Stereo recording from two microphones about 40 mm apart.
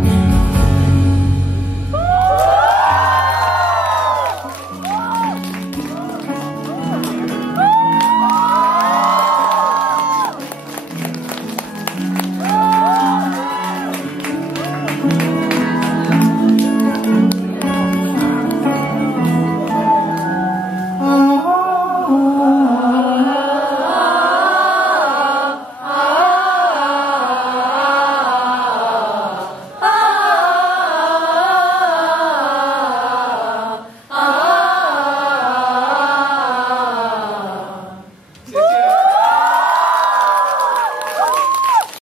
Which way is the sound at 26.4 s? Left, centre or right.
Left.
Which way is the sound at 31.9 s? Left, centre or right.
Right.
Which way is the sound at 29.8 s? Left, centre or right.
Right.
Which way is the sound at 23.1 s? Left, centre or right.
Left.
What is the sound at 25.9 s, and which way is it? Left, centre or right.
Chant, left.